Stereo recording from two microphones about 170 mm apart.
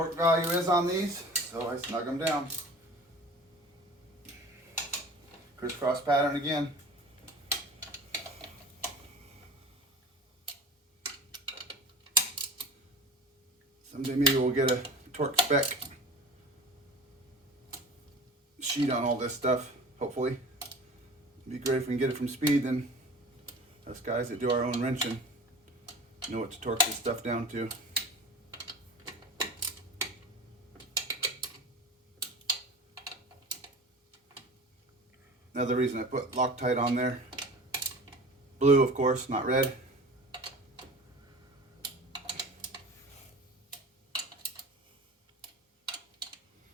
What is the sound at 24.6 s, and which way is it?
Dishes, 40° right (ahead or behind).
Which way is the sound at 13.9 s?
45° right (ahead or behind).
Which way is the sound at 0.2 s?
20° right (ahead or behind).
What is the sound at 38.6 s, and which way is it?
Speech, 45° right (ahead or behind).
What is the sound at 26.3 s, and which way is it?
Speech, 45° right (ahead or behind).